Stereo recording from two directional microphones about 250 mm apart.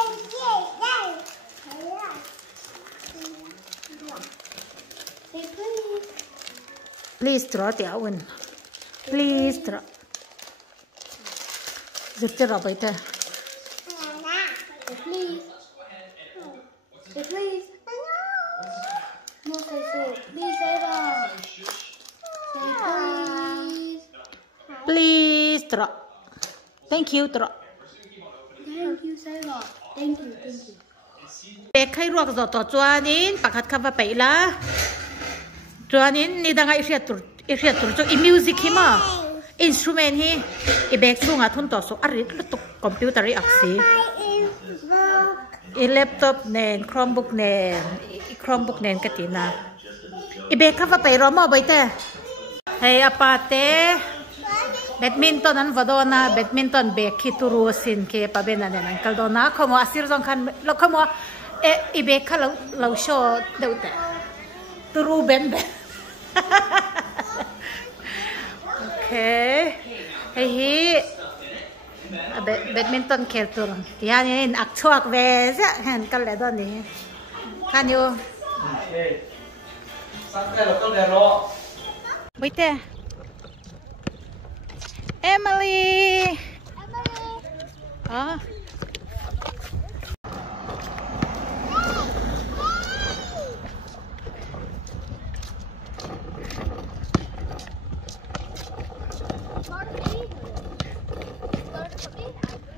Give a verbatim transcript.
Please throw the oven. Please throw. Giật cho rồi ta. Please. Please. No say so. Please say that. Say please. Please throw. Thank you throw. Thank you say that. Thank you. Thank you. Bé khai ruột rồi tỏ cho nên bạc hạt khăm và bảy lá. Cho nên ni đang ai riết tur riết tur cho music hi mà instrument hi i bag chung à thun to so ari laptop computer i aksi i laptop nen Chromebook nen i Chromebook nen katina i bag ka va pai ro mo bai te hey apate badminton an vadona badminton bag ki turu sin ke pa bena nen ankal dona khomo asir jong khan lo khomo e i bag kha lo lo show deute turu ben ben okay hey hi badminton khel tur ya ni ak chuak ve ja han kal le don ni kan yo sakle lo kal le ro boite Emily ah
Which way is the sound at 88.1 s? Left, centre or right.
Centre.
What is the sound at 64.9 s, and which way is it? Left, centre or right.
A woman's voice, centre.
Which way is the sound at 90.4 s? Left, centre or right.
Right.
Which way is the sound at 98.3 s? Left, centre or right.
Centre.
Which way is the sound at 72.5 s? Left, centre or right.
Centre.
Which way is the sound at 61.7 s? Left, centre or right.
Centre.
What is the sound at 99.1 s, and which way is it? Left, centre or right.
Clip-clop, centre.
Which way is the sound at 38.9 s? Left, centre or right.
Left.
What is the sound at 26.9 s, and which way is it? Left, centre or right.
A woman's voice, centre.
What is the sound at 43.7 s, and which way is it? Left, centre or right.
Child singing, left.